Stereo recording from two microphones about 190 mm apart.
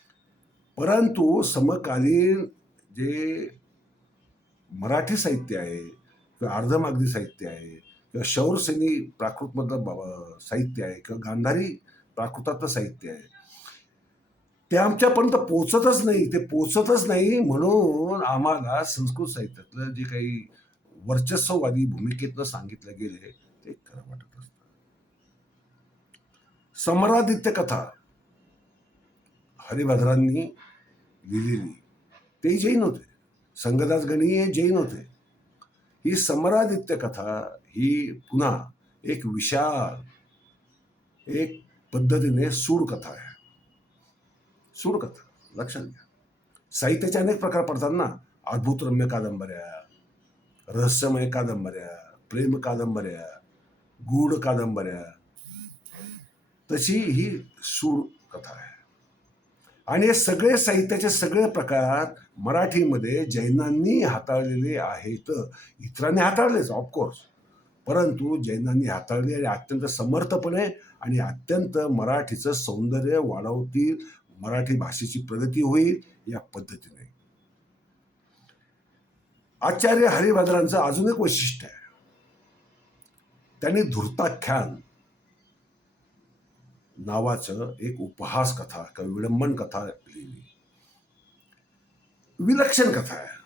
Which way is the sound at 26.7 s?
5° left (ahead or behind).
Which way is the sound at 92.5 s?
10° left (ahead or behind).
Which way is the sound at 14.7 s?
10° left (ahead or behind).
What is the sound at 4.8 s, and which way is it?
Speech, 15° left (ahead or behind).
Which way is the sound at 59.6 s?
15° left (ahead or behind).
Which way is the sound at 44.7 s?
15° left (ahead or behind).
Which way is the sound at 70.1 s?
15° left (ahead or behind).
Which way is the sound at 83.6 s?
15° left (ahead or behind).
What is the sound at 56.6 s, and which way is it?
Speech, 10° left (ahead or behind).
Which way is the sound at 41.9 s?
15° left (ahead or behind).